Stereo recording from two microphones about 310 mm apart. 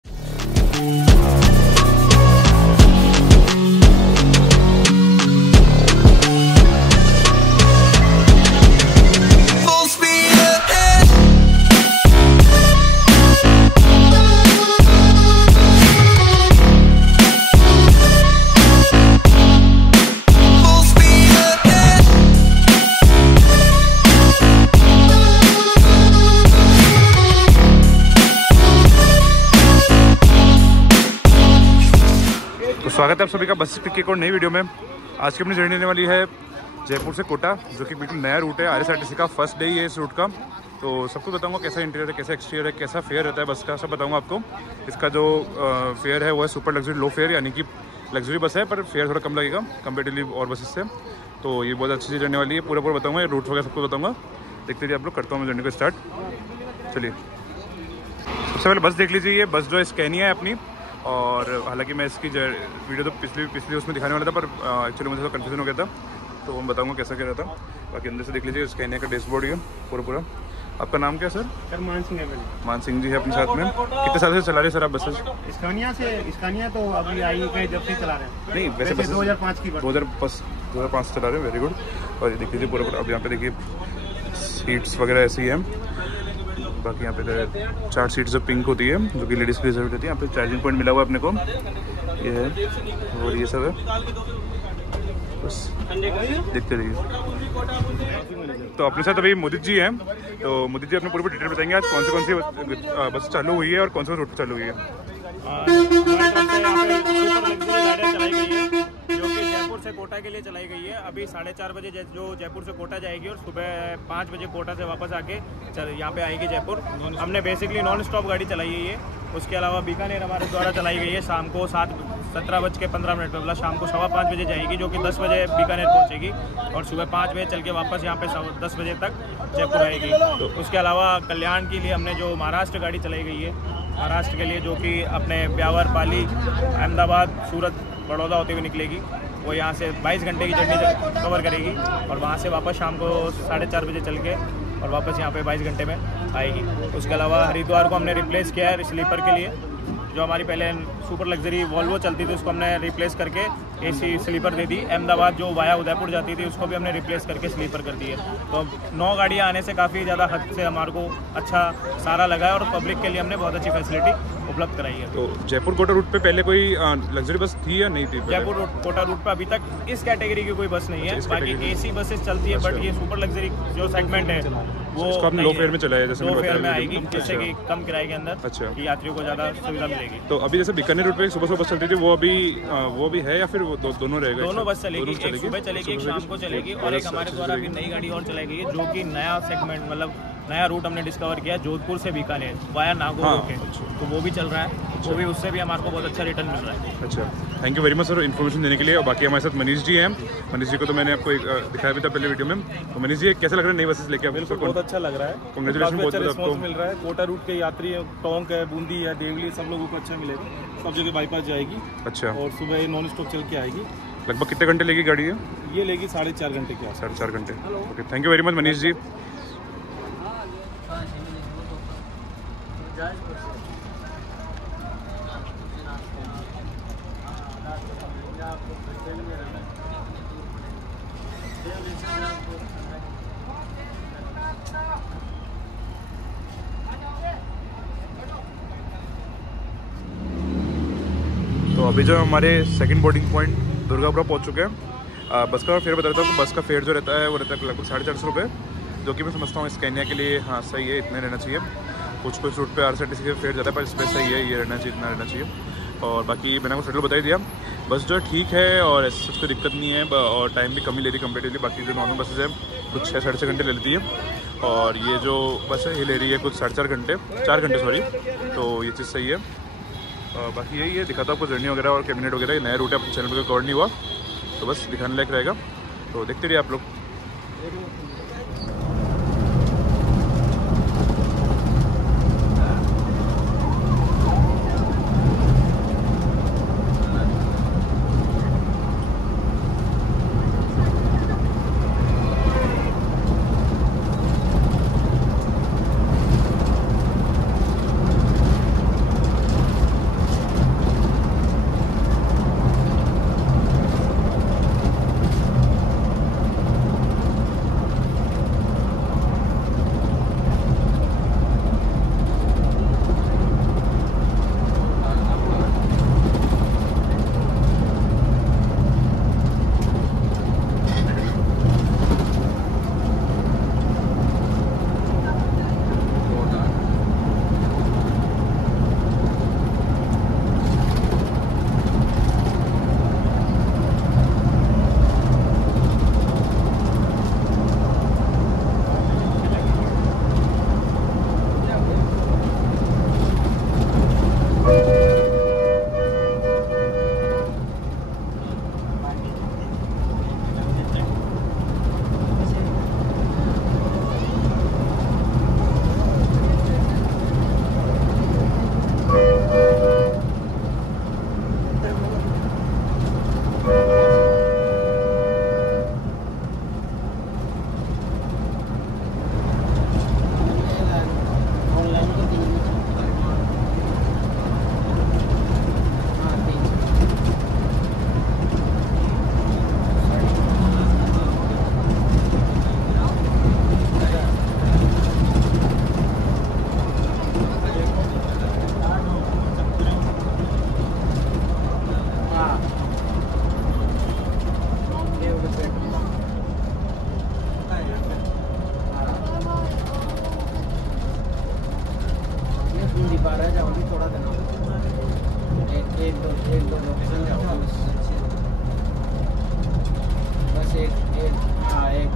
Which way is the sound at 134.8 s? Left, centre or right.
Centre.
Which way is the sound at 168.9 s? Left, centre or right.
Centre.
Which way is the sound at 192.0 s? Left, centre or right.
Centre.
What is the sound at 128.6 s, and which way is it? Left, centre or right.
Speech, centre.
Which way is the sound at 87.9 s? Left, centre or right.
Centre.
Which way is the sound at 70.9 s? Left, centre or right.
Centre.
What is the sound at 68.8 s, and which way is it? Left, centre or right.
Speech, centre.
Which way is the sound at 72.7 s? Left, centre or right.
Centre.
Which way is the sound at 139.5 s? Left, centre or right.
Centre.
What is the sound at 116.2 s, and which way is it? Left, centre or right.
Speech, centre.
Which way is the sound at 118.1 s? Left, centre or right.
Centre.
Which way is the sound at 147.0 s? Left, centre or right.
Centre.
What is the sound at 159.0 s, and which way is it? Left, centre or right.
Speech, centre.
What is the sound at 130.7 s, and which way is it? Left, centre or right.
Speech, centre.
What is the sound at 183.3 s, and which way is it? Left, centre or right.
Speech, centre.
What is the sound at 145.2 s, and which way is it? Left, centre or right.
Speech, centre.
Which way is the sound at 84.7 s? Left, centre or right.
Centre.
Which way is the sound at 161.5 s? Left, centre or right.
Centre.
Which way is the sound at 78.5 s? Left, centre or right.
Centre.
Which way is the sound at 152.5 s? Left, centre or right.
Centre.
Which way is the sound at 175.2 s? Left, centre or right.
Centre.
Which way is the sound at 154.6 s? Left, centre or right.
Centre.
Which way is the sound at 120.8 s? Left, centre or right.
Centre.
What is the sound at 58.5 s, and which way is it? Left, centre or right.
Speech, centre.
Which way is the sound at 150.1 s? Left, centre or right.
Centre.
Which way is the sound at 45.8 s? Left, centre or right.
Centre.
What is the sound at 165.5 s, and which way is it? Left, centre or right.
Speech, centre.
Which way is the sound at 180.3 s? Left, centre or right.
Centre.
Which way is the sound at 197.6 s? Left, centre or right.
Centre.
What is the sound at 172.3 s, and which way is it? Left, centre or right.
Speech, centre.